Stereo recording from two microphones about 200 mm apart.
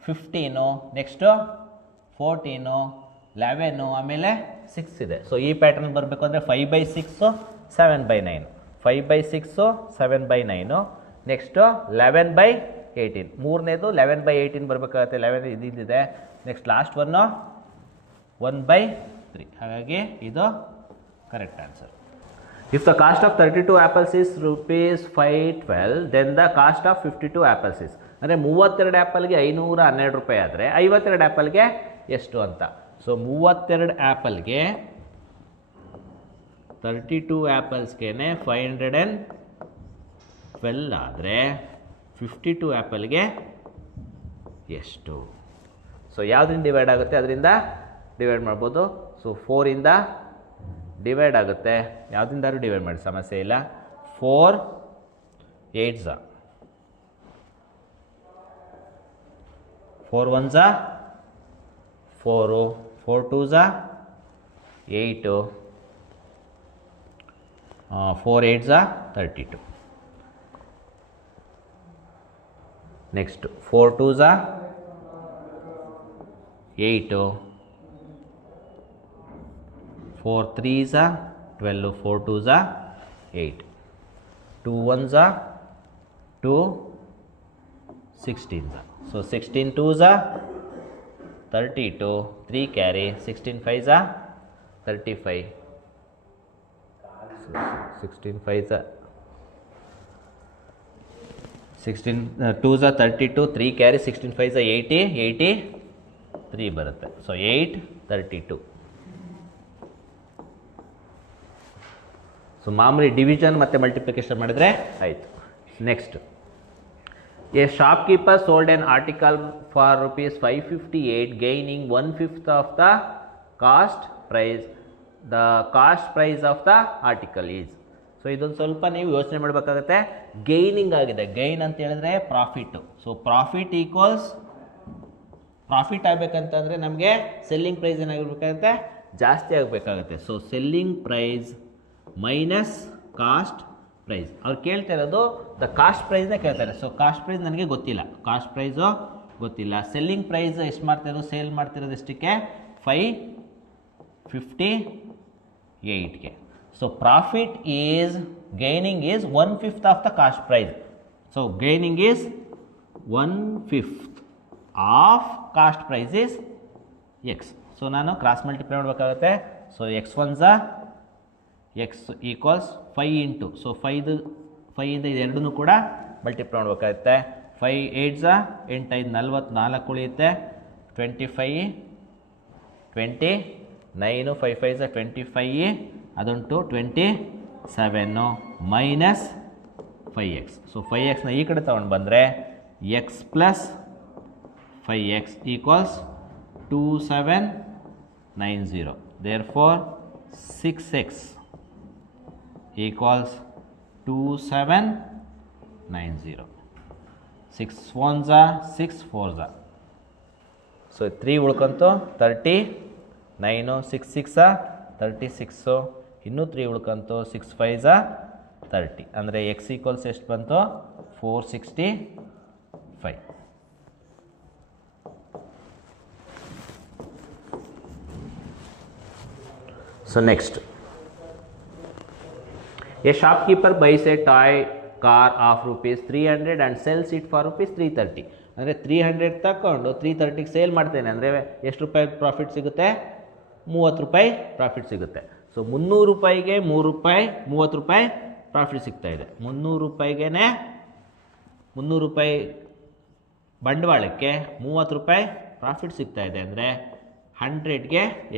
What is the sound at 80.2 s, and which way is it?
Speech, 40° right (ahead or behind).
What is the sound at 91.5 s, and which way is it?
Speech, 40° right (ahead or behind).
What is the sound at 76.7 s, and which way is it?
Speech, 40° right (ahead or behind).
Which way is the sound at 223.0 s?
40° right (ahead or behind).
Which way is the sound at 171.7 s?
40° right (ahead or behind).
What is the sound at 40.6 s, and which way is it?
Speech, 40° right (ahead or behind).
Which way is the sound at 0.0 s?
40° right (ahead or behind).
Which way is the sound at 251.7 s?
35° right (ahead or behind).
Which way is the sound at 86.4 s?
40° right (ahead or behind).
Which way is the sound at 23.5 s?
50° right (ahead or behind).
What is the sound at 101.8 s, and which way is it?
Speech, 40° right (ahead or behind).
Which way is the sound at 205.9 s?
35° right (ahead or behind).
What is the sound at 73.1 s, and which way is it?
Speech, 45° right (ahead or behind).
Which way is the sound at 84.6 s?
40° right (ahead or behind).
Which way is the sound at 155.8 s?
40° right (ahead or behind).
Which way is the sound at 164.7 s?
40° right (ahead or behind).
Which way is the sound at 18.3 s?
40° right (ahead or behind).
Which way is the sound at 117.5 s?
45° right (ahead or behind).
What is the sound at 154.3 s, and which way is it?
Speech, 40° right (ahead or behind).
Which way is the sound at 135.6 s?
35° right (ahead or behind).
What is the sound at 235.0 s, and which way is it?
A man's voice, 45° right (ahead or behind).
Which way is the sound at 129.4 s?
55° right (ahead or behind).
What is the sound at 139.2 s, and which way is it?
Speech, 45° right (ahead or behind).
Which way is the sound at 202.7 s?
35° right (ahead or behind).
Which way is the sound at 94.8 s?
40° right (ahead or behind).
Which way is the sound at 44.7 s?
40° right (ahead or behind).